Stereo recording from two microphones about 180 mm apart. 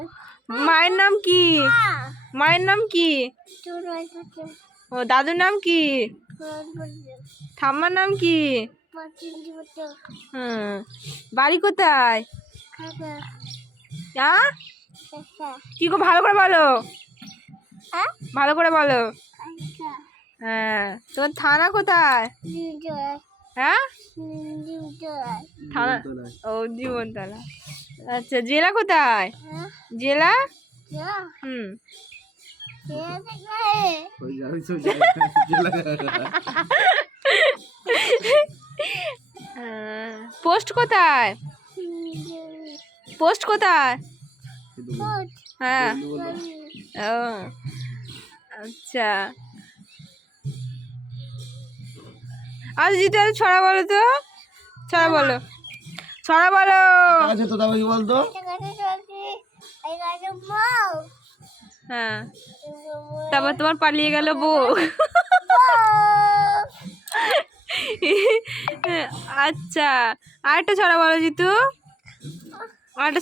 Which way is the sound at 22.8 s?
Centre (ahead or behind).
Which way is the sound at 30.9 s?
5° right (ahead or behind).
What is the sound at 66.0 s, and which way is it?
Wail, centre (ahead or behind).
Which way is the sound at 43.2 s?
Centre (ahead or behind).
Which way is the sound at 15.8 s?
10° left (ahead or behind).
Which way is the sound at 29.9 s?
5° left (ahead or behind).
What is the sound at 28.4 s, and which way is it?
A child's voice, 5° left (ahead or behind).